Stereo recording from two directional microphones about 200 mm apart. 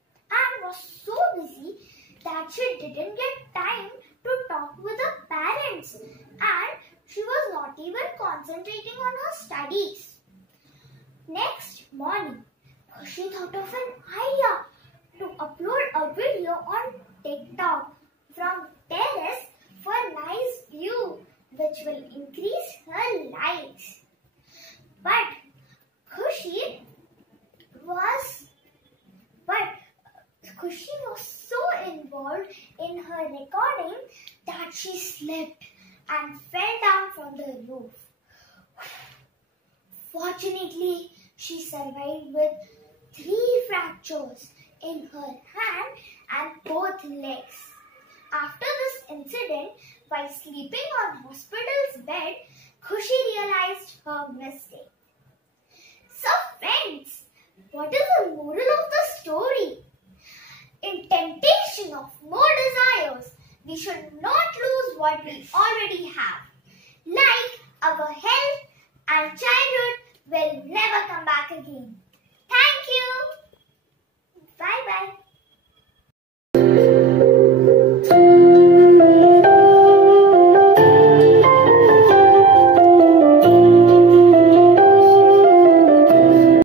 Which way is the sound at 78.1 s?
55° right (ahead or behind).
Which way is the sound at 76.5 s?
50° right (ahead or behind).